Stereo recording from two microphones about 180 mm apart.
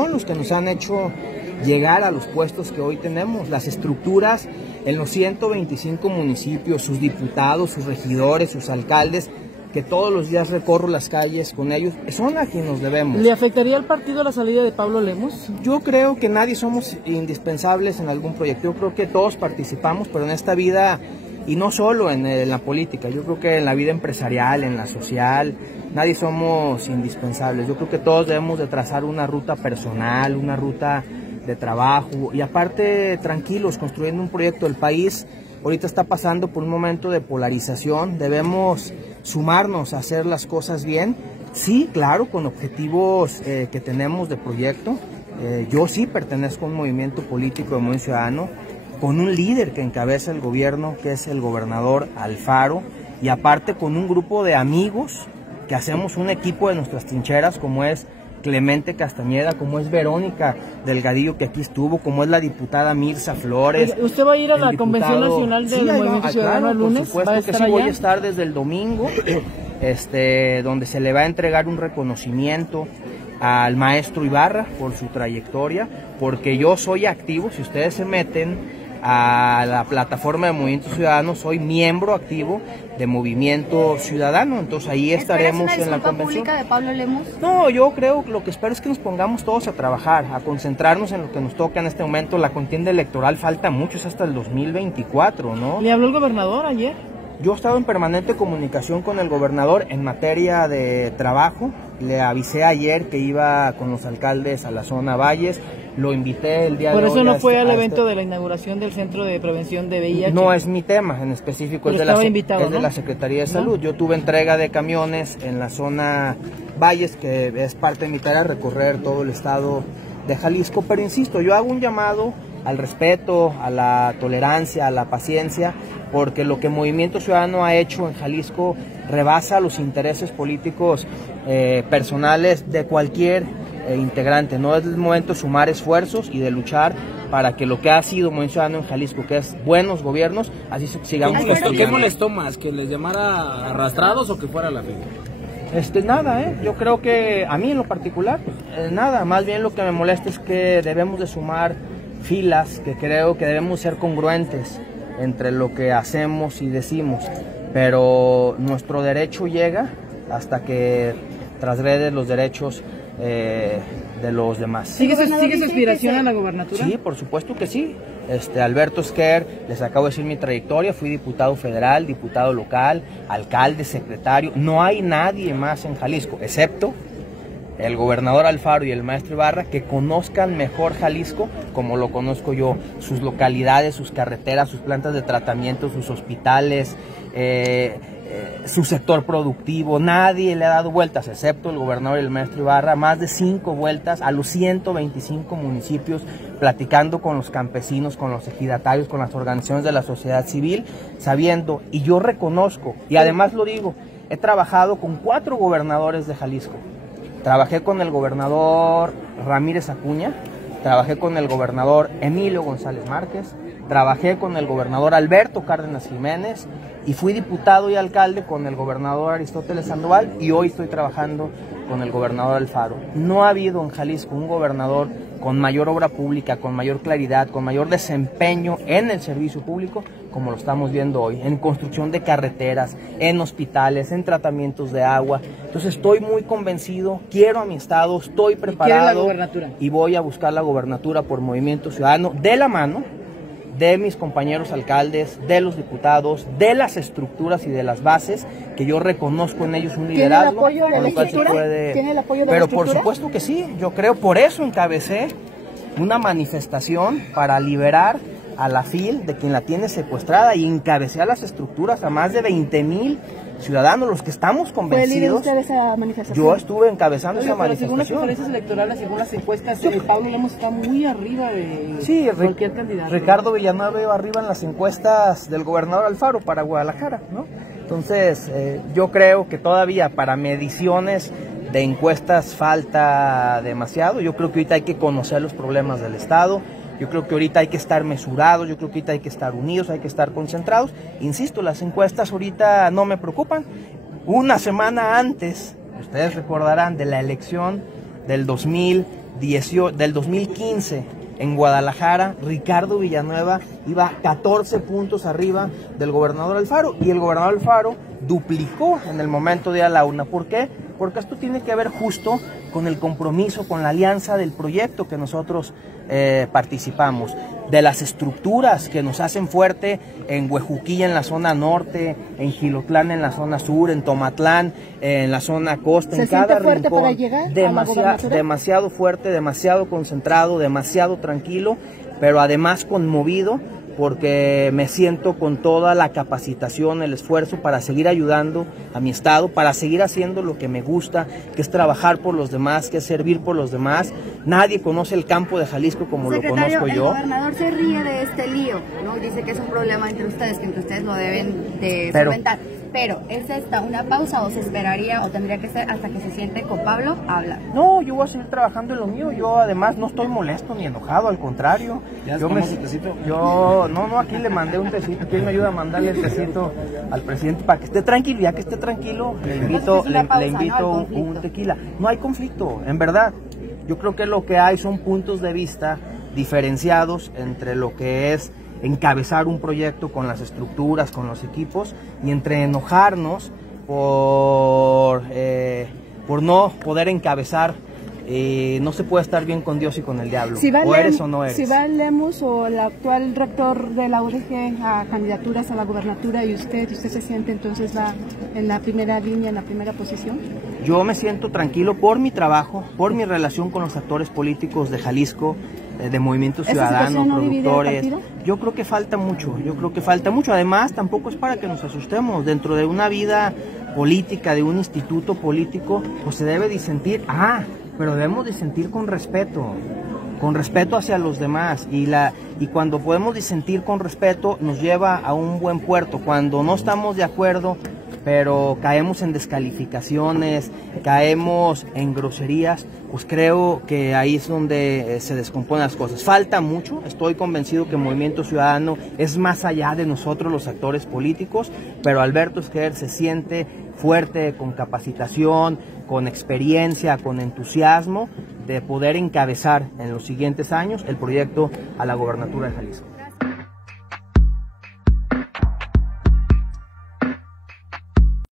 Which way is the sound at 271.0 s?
45° right (ahead or behind).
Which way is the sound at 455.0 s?
Centre (ahead or behind).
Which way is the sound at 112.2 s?
45° right (ahead or behind).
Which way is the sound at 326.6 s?
55° right (ahead or behind).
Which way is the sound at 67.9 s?
5° left (ahead or behind).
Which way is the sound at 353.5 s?
50° right (ahead or behind).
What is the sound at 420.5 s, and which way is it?
A man's voice, 5° right (ahead or behind).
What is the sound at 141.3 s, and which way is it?
Speech, 35° right (ahead or behind).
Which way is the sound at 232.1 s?
Centre (ahead or behind).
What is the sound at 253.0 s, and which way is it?
A man's voice, centre (ahead or behind).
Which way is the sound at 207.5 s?
Centre (ahead or behind).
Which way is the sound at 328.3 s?
10° right (ahead or behind).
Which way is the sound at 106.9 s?
40° right (ahead or behind).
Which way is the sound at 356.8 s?
50° right (ahead or behind).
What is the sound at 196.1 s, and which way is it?
A man's voice, 10° right (ahead or behind).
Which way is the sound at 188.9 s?
5° right (ahead or behind).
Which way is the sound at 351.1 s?
55° right (ahead or behind).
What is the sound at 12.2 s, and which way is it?
Speech, 10° left (ahead or behind).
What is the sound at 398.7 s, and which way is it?
Speech, 60° right (ahead or behind).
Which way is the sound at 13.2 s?
20° right (ahead or behind).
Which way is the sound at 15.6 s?
20° left (ahead or behind).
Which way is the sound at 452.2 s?
5° right (ahead or behind).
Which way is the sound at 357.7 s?
10° right (ahead or behind).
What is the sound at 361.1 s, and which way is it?
Speech, 15° right (ahead or behind).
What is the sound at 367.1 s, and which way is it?
Speech, 5° right (ahead or behind).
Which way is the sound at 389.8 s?
5° right (ahead or behind).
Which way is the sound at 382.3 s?
5° right (ahead or behind).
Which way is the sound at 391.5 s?
55° right (ahead or behind).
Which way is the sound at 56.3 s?
10° left (ahead or behind).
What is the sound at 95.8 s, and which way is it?
Speech, 40° right (ahead or behind).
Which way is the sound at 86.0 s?
65° right (ahead or behind).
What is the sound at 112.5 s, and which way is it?
Speech, 25° right (ahead or behind).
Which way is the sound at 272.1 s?
15° right (ahead or behind).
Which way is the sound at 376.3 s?
Centre (ahead or behind).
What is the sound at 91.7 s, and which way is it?
Speech, 5° left (ahead or behind).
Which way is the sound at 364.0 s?
10° right (ahead or behind).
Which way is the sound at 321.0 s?
Centre (ahead or behind).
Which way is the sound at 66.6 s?
25° right (ahead or behind).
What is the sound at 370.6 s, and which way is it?
A woman's voice, 50° right (ahead or behind).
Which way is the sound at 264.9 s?
55° right (ahead or behind).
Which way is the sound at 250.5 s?
55° right (ahead or behind).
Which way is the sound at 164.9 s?
55° right (ahead or behind).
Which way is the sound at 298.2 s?
Centre (ahead or behind).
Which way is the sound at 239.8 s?
Centre (ahead or behind).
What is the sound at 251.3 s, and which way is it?
Speech, 40° right (ahead or behind).